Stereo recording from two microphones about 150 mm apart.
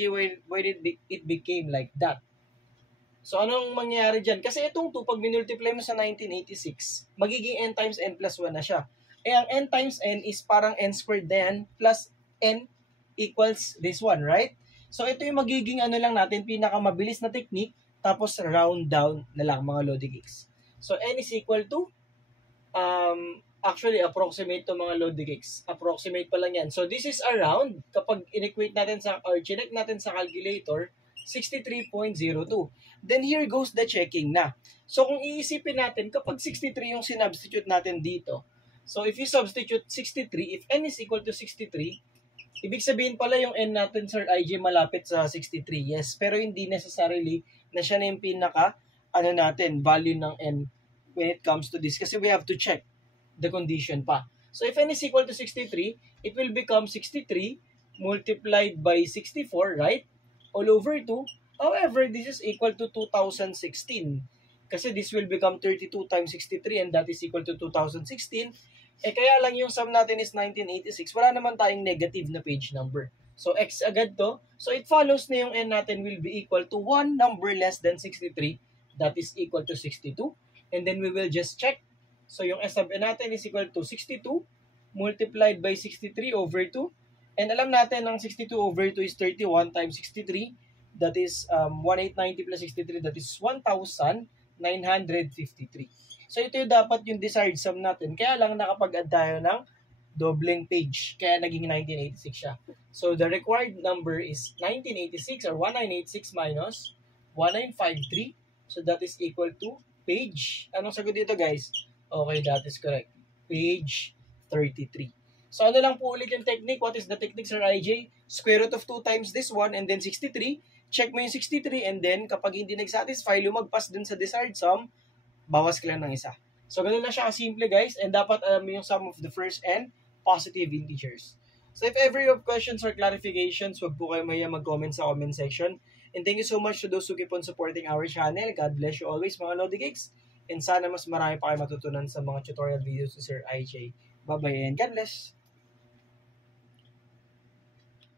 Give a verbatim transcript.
Why, why did it became like that? So, anong mangyayari dyan? Kasi itong two, pag minultiply mo sa nineteen eighty-six, magiging n times n plus one na siya. Eh, ang n times n is parang n squared na yan, plus n equals this one, right? So, ito yung magiging ano lang natin, pinakamabilis na technique, tapos round down na lang mga Lodi Geeks. So, n is equal to, um, actually, approximate to mga Lodi Geeks. Approximate pa lang yan. So, this is around, kapag in-equate natin sa, or chinek natin sa calculator, sixty-three point zero two. Then here goes the checking na. So kung iisipin natin, kapag sixty-three yung sinubstitute natin dito, so if you substitute sixty-three, if n is equal to sixty-three, ibig sabihin pala yung n natin, Sir I J, malapit sa sixty-three. Yes, pero hindi necessarily na siya na yung pinaka, ano natin, value ng n when it comes to this. Kasi we have to check the condition pa. So if n is equal to sixty-three, it will become sixty-three multiplied by sixty-four, right? All over two. However, this is equal to two thousand sixteen. Kasi this will become thirty-two times sixty-three and that is equal to two thousand sixteen. Eh kaya lang yung sum natin is nineteen eighty-six. Wala naman tayong negative na page number. So x agad to. So it follows na yung n natin will be equal to one number less than sixty-three. That is equal to sixty-two. And then we will just check. So yung s sub n natin is equal to sixty-two multiplied by sixty-three over two. And alam natin, ang sixty-two over two is thirty-one times sixty-three. That is um, eighteen ninety plus sixty-three. That is one thousand nine hundred fifty-three. So ito yung dapat yung desired sum natin. Kaya lang nakapag-add tayo ng doubling page. Kaya naging nineteen eighty-six siya. So the required number is nineteen eighty-six or nineteen eighty-six minus nineteen fifty-three. So that is equal to page. Anong sagot dito, guys? Okay, that is correct. Page thirty-three. So, ano lang po ulit yung technique? What is the technique, Sir I J? Square root of two times this one and then sixty-three. Check mo yung sixty-three and then kapag hindi nag-satisfy, lumagpas dun sa desired sum, bawas ka lang ng isa. So, ganun na siya kasimple, guys. And dapat alam mo yung sum of the first and positive integers. So, if ever you have questions or clarifications, wag po kayo maya mag-comment sa comment section. And thank you so much to those who keep on supporting our channel. God bless you always, mga Lodi Geeks. And sana mas marami pa kayo matutunan sa mga tutorial videos ni Sir I J. Bye-bye and God bless.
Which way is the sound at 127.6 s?
10° left (ahead or behind).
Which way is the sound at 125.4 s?
25° left (ahead or behind).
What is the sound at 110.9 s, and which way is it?
Speech, 35° left (ahead or behind).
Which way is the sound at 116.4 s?
25° left (ahead or behind).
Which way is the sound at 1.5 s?
10° left (ahead or behind).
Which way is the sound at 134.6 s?
35° left (ahead or behind).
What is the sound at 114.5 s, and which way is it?
Speech, 35° left (ahead or behind).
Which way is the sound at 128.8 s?
30° left (ahead or behind).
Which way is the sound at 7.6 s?
30° left (ahead or behind).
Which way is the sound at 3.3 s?
10° left (ahead or behind).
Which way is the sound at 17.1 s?
20° left (ahead or behind).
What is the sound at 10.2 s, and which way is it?
Speech, 25° left (ahead or behind).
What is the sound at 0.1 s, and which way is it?
Speech, 30° left (ahead or behind).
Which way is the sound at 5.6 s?
35° left (ahead or behind).